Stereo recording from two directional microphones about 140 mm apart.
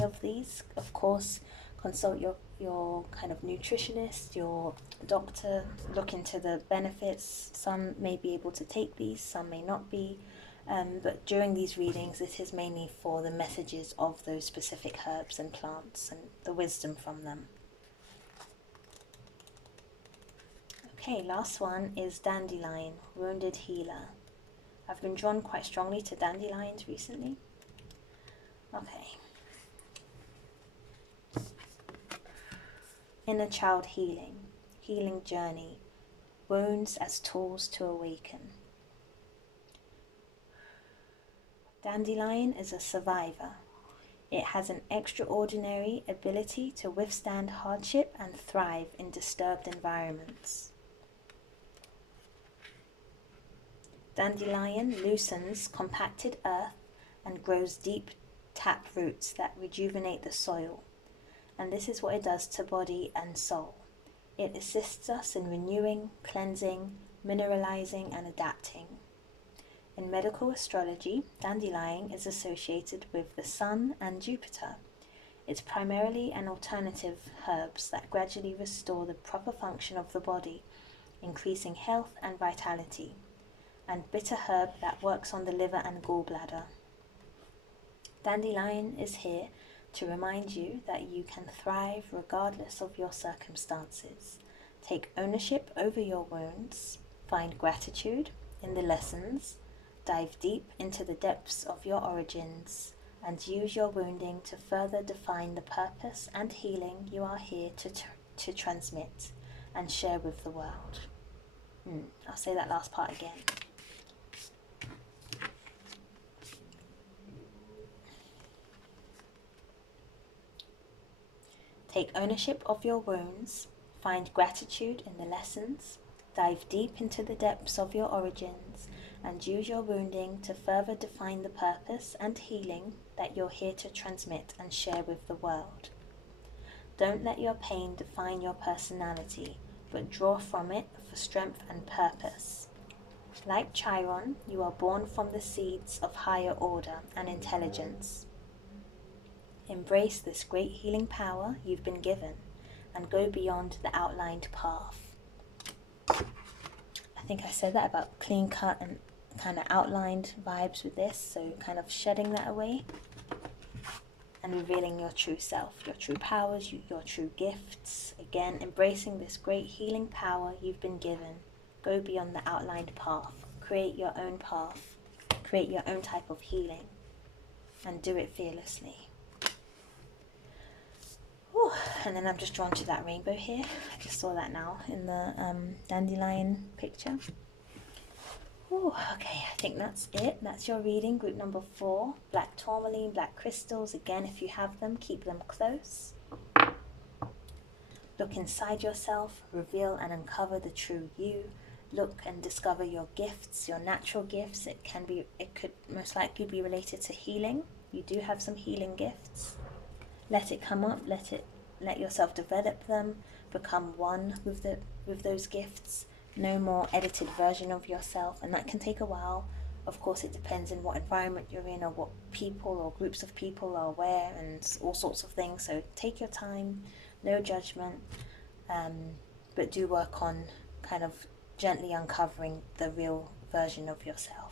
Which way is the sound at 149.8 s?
40° left (ahead or behind).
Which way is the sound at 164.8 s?
35° left (ahead or behind).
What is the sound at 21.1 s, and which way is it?
A woman's voice, 45° left (ahead or behind).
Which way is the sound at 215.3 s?
40° left (ahead or behind).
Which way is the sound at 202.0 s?
45° left (ahead or behind).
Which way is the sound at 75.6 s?
40° left (ahead or behind).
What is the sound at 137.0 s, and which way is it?
A woman's voice, 40° left (ahead or behind).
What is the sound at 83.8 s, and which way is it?
Speech, 40° left (ahead or behind).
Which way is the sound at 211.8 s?
45° left (ahead or behind).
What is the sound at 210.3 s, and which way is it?
A woman's voice, 50° left (ahead or behind).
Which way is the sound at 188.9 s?
50° left (ahead or behind).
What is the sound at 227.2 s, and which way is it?
Speech, 50° left (ahead or behind).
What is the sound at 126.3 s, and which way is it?
A woman's voice, 40° left (ahead or behind).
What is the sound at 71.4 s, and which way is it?
Speech, 35° left (ahead or behind).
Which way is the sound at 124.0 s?
40° left (ahead or behind).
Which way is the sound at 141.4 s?
40° left (ahead or behind).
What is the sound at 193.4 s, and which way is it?
A woman's voice, 50° left (ahead or behind).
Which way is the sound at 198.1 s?
40° left (ahead or behind).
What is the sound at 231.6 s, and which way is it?
A woman's voice, 40° left (ahead or behind).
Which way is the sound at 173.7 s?
40° left (ahead or behind).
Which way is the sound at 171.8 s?
50° left (ahead or behind).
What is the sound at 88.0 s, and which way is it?
Speech, 40° left (ahead or behind).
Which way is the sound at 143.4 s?
40° left (ahead or behind).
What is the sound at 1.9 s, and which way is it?
A woman's voice, 35° left (ahead or behind).